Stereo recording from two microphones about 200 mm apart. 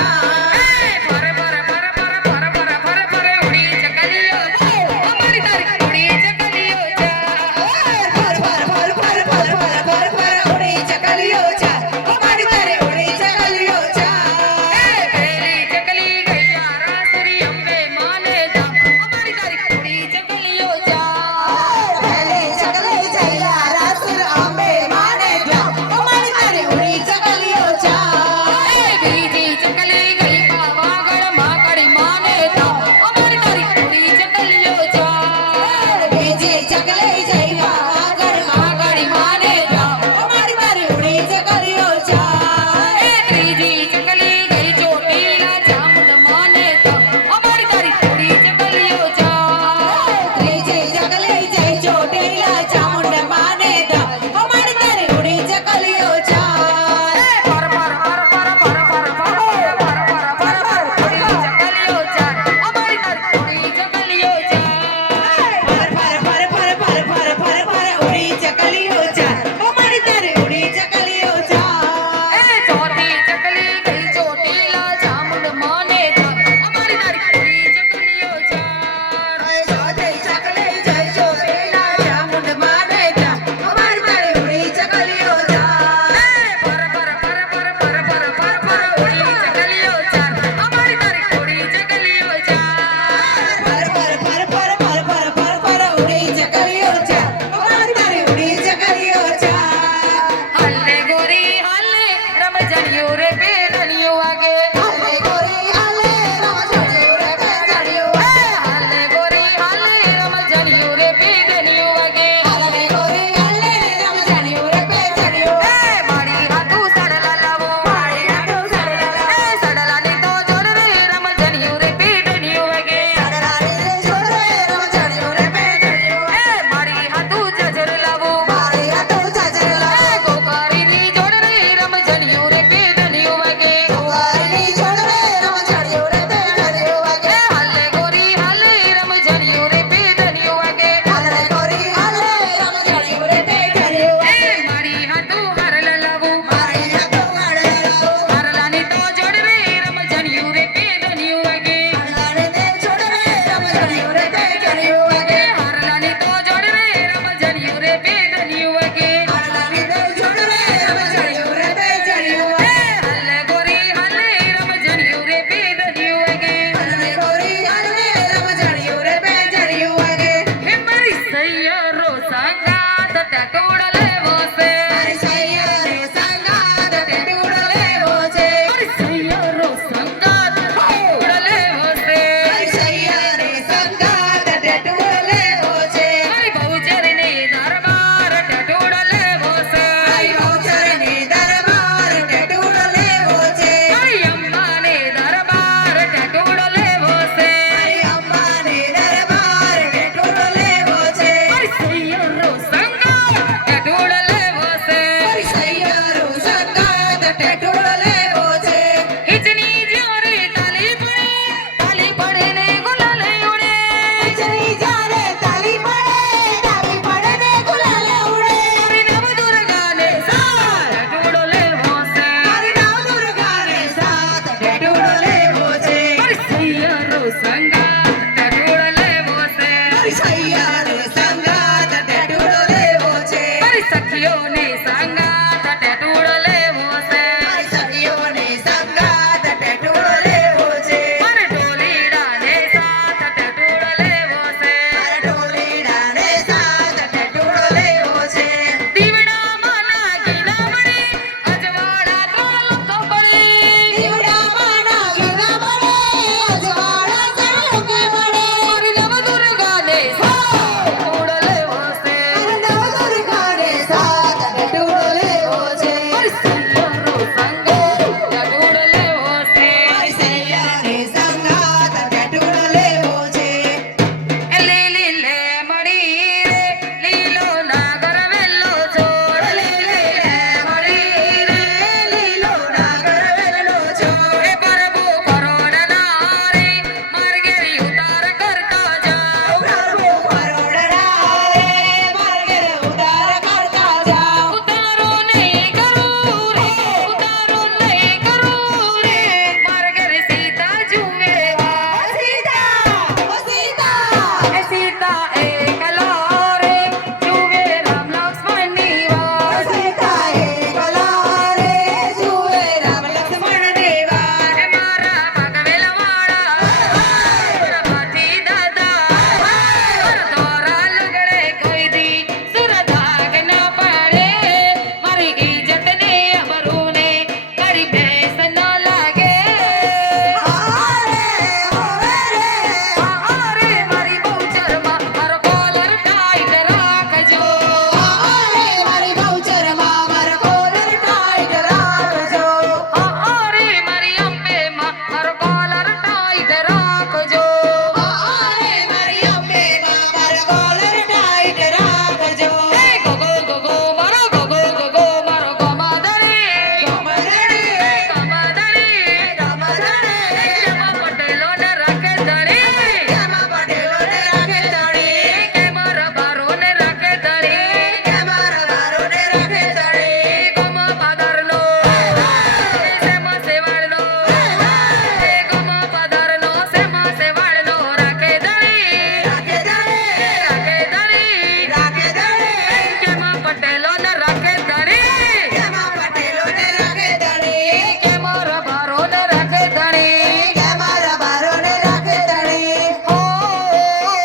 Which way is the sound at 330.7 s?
10° right (ahead or behind).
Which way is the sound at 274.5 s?
40° right (ahead or behind).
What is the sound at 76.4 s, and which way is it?
Music, 55° right (ahead or behind).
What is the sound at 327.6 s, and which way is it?
Music, 35° right (ahead or behind).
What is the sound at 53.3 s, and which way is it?
Music, 25° right (ahead or behind).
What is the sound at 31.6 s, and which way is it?
Music, 25° right (ahead or behind).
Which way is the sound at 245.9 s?
60° right (ahead or behind).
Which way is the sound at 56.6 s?
20° right (ahead or behind).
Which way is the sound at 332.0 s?
15° right (ahead or behind).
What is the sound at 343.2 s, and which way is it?
Music, 10° right (ahead or behind).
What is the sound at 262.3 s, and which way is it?
Music, 20° right (ahead or behind).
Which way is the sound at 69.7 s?
40° left (ahead or behind).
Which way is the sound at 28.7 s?
25° right (ahead or behind).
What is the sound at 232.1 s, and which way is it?
Music, 50° right (ahead or behind).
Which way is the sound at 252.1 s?
30° right (ahead or behind).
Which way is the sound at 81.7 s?
65° right (ahead or behind).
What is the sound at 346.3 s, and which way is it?
Music, 20° left (ahead or behind).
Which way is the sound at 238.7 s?
60° right (ahead or behind).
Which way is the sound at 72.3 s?
15° left (ahead or behind).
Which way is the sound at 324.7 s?
30° right (ahead or behind).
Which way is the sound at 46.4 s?
25° right (ahead or behind).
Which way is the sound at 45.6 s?
25° right (ahead or behind).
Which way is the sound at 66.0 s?
35° left (ahead or behind).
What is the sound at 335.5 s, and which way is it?
Music, 25° right (ahead or behind).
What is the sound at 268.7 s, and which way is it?
Music, 25° right (ahead or behind).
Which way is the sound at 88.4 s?
60° right (ahead or behind).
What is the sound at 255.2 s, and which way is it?
Music, 20° right (ahead or behind).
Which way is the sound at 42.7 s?
25° right (ahead or behind).